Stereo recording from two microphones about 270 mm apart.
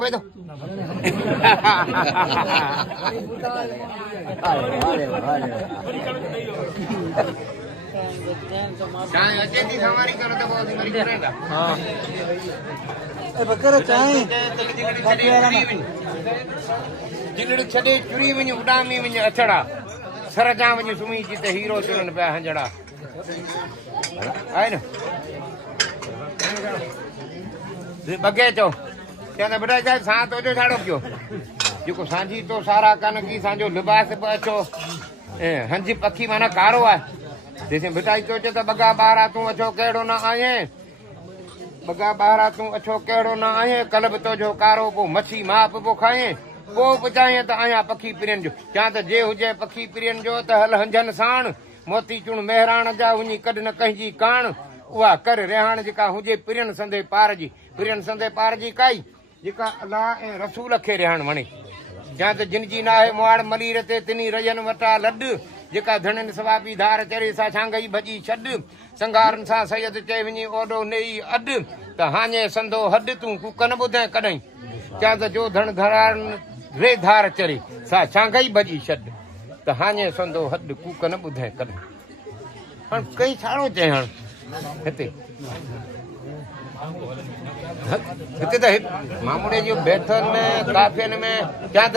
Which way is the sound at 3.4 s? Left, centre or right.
Centre.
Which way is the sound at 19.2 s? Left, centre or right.
Centre.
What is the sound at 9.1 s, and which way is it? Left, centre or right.
Speech, right.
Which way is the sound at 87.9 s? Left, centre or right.
Centre.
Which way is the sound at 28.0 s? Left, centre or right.
Centre.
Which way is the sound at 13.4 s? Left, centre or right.
Centre.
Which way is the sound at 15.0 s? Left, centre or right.
Right.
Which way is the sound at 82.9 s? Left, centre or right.
Centre.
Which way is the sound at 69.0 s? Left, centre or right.
Centre.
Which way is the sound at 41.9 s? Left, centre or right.
Centre.